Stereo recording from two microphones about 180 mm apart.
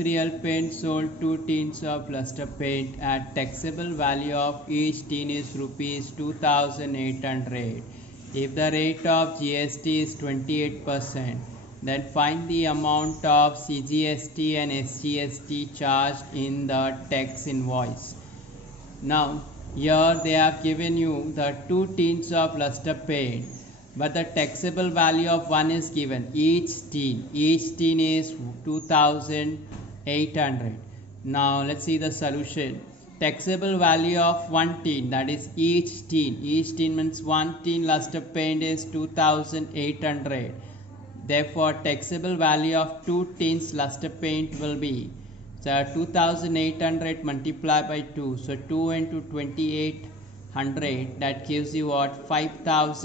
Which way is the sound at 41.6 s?
10° left (ahead or behind).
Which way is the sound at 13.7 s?
10° left (ahead or behind).